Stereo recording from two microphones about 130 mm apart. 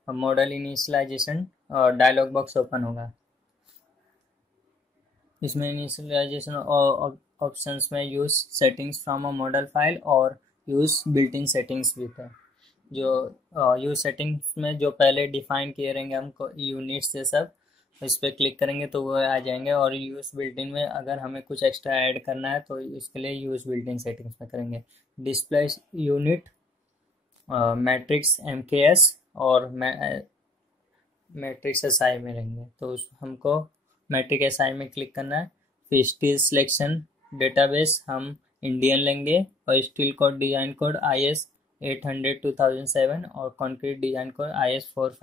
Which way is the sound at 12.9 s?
5° left (ahead or behind).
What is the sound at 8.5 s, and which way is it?
Speech, 25° right (ahead or behind).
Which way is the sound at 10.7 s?
25° right (ahead or behind).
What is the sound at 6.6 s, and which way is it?
Speech, 25° right (ahead or behind).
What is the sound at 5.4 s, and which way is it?
Speech, 20° right (ahead or behind).